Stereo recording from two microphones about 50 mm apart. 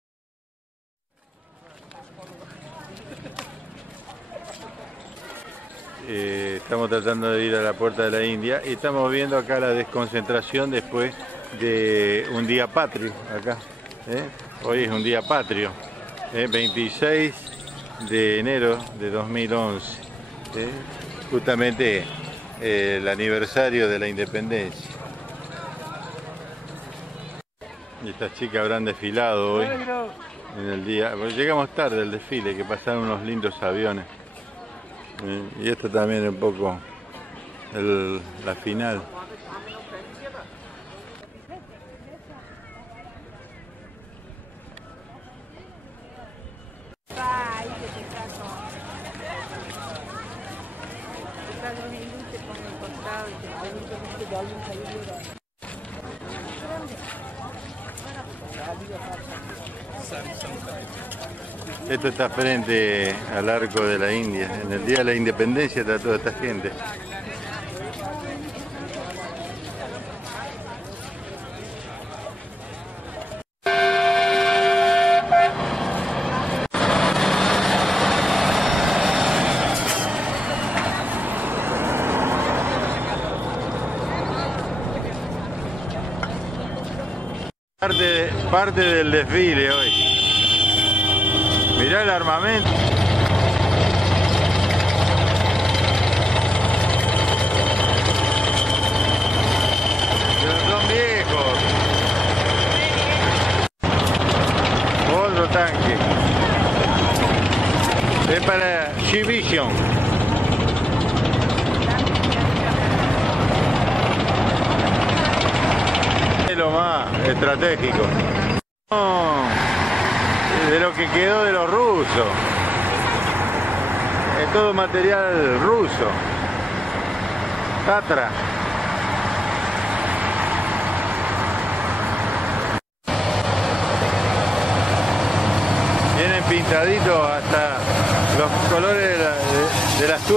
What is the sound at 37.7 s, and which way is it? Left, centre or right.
A man's voice, right.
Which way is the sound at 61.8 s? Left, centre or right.
Right.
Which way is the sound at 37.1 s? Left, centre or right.
Left.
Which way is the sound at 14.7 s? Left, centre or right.
Right.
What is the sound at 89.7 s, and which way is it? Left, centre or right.
Speech, centre.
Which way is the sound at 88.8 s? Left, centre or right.
Right.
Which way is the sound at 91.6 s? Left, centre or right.
Right.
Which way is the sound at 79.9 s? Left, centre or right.
Right.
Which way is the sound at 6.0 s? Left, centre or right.
Right.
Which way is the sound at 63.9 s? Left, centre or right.
Right.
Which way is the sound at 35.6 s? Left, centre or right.
Right.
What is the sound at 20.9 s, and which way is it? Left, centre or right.
A man's voice, centre.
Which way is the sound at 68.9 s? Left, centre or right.
Right.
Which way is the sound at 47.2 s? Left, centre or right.
Right.